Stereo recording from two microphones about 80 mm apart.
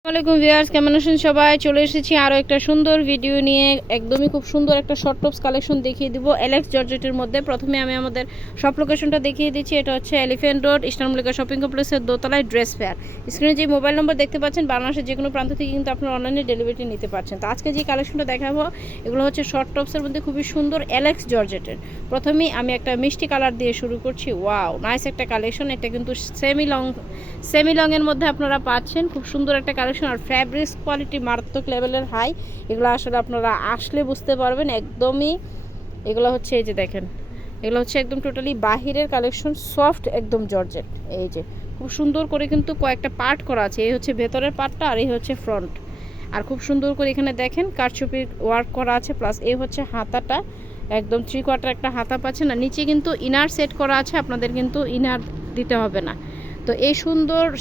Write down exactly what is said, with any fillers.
আসসালামু আলাইকুম ভিউয়ার্স, কেমন আছেন সবাই? চলে এসেছি আরও একটা সুন্দর ভিডিও নিয়ে। একদমই খুব সুন্দর একটা শর্ট টপস কালেকশন দেখিয়ে দিব এলেক্স জর্জেটের মধ্যে। প্রথমে আমি আমাদের শপ লোকেশনটা দেখিয়ে দিচ্ছি। এটা হচ্ছে elephant road, eastern Mallika shopping কমপ্লেক্সের দোতলায় ড্রেস ফেয়ার। স্ক্রিনে যে মোবাইল নম্বর দেখতে পাচ্ছেন, বাংলাদেশের যে কোনো প্রান্ত থেকে কিন্তু আপনারা অনলাইনে ডেলিভারি নিতে পারছেন। তো আজকে যে কালেকশনটা দেখাবো, এগুলো হচ্ছে শর্ট টপসের মধ্যে খুবই সুন্দর এলেক্স জর্জেটের। প্রথমেই আমি একটা মিষ্টি কালার দিয়ে শুরু করছি। ওয়াও, নাইস একটা কালেকশন। এটা কিন্তু সেমি লং সেমি লংয়ের মধ্যে আপনারা পাচ্ছেন। খুব সুন্দর একটা কালেকশন, আর ফ্যাব্রিক্স কোয়ালিটি মারাত্মক লেভেলের হাই। এগুলো আসলে আপনারা আসলে বুঝতে পারবেন একদমই। এগুলো হচ্ছে এই যে দেখেন, এগুলো হচ্ছে একদম টোটালি বাহিরের কালেকশন, সফট একদম জর্জেট। এই যে খুব সুন্দর করে কিন্তু কয়েকটা পার্ট করা আছে। এই হচ্ছে ভেতরের পার্টটা, আর এই হচ্ছে ফ্রন্ট। আর খুব সুন্দর করে এখানে দেখেন কারচুপির ওয়ার্ক করা আছে, প্লাস এই হচ্ছে হাতাটা, একদম থ্রি কোয়ার্টার একটা হাতা পাচ্ছেন। না নিচে কিন্তু ইনার সেট করা আছে, আপনাদের কিন্তু ইনার দিতে হবে না। তো এই সুন্দর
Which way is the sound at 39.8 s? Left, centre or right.
Left.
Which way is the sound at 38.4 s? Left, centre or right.
Left.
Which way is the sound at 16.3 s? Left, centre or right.
Left.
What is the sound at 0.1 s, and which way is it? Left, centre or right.
Speech, centre.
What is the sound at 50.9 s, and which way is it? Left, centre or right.
Speech, centre.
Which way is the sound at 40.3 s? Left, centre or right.
Left.